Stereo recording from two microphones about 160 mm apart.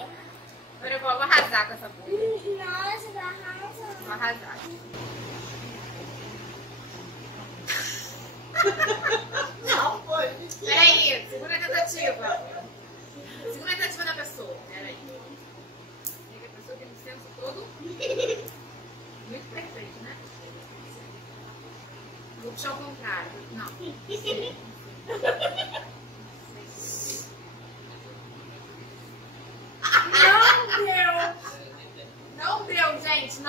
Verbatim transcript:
Pero vou arrasar com essa boca. Nossa, vai arrasar. Vou arrasar. Não, foi. Peraí, segunda tentativa. Segunda tentativa da pessoa. Peraí. A pessoa tem um senso todo muito perfeito, né? Vou puxar ao contrário. Não. Não deu. Não deu, gente. Não.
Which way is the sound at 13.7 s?
15° left (ahead or behind).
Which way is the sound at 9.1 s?
15° right (ahead or behind).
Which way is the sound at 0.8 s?
10° left (ahead or behind).